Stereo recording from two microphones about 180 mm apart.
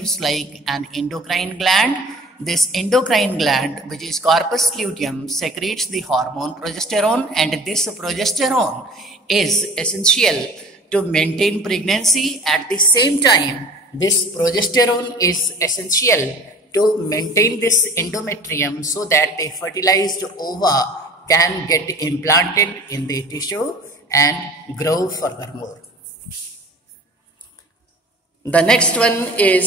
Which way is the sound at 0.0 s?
Centre (ahead or behind).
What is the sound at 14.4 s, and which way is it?
Music, 20° left (ahead or behind).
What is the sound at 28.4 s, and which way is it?
A woman's voice, 5° left (ahead or behind).